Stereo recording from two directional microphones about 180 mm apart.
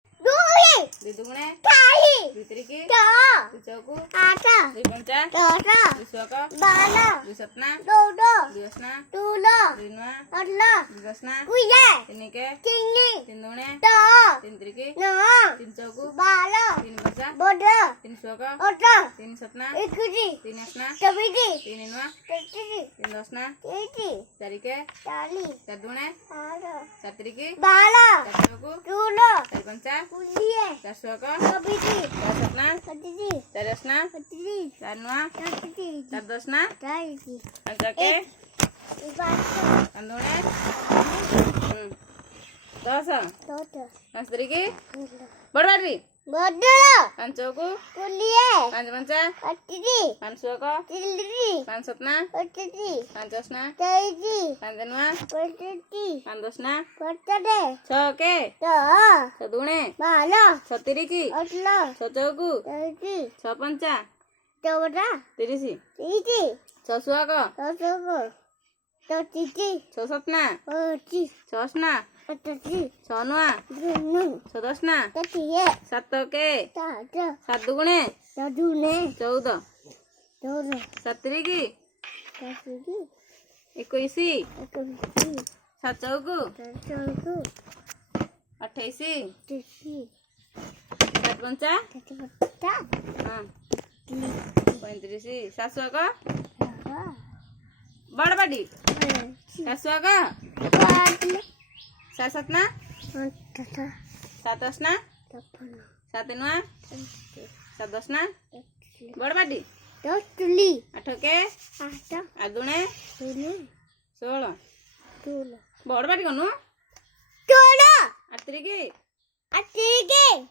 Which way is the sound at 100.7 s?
50° right (ahead or behind).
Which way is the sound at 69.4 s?
15° left (ahead or behind).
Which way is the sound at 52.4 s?
15° left (ahead or behind).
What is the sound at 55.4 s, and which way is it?
A child's voice, 5° left (ahead or behind).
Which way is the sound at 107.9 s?
20° left (ahead or behind).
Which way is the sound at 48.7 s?
25° left (ahead or behind).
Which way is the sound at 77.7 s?
20° left (ahead or behind).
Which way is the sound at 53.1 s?
30° left (ahead or behind).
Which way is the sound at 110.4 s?
10° left (ahead or behind).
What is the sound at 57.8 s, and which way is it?
A child's voice, 25° left (ahead or behind).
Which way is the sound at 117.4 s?
15° left (ahead or behind).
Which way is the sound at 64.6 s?
5° left (ahead or behind).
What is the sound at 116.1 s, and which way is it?
Speech, 30° right (ahead or behind).